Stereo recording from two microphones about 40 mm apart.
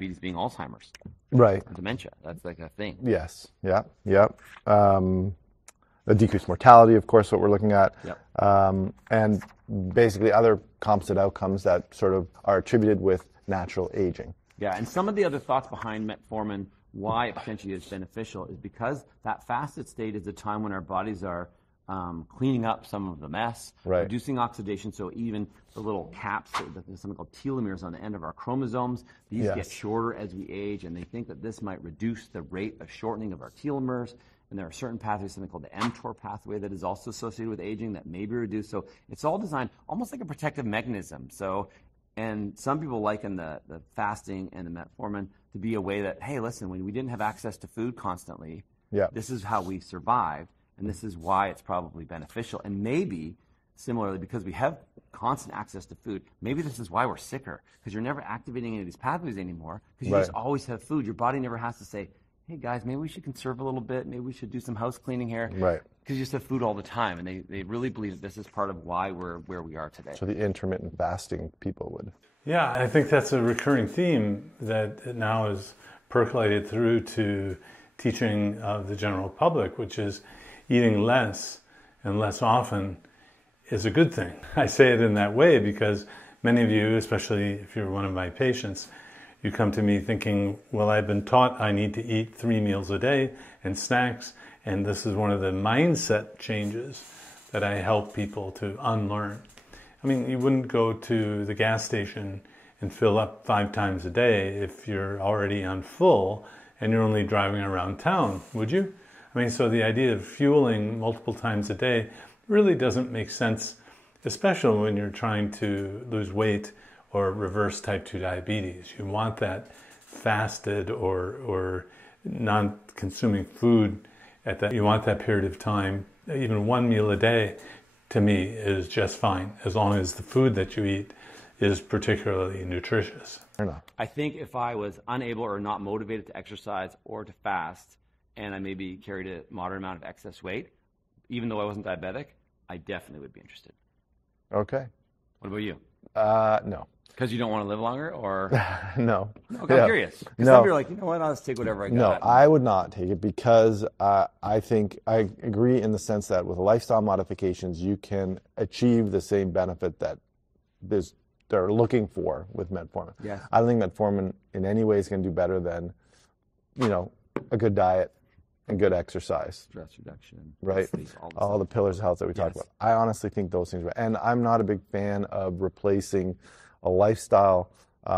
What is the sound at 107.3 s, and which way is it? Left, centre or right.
Speech, left.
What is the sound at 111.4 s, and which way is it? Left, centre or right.
Speech, left.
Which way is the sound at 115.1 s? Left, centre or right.
Left.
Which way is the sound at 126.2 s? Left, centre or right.
Left.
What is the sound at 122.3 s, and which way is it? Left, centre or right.
Speech, left.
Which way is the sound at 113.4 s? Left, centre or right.
Left.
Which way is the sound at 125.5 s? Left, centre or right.
Left.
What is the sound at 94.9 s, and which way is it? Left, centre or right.
Speech, left.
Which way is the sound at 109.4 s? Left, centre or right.
Left.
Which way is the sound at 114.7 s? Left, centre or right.
Centre.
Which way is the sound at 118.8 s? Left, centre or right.
Left.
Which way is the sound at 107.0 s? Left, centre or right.
Left.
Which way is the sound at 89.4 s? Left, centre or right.
Left.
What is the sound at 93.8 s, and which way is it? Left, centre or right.
Speech, left.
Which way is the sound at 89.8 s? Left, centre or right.
Left.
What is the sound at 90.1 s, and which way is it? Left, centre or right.
Speech, left.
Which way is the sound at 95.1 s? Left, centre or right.
Left.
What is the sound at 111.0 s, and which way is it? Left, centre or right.
Speech, left.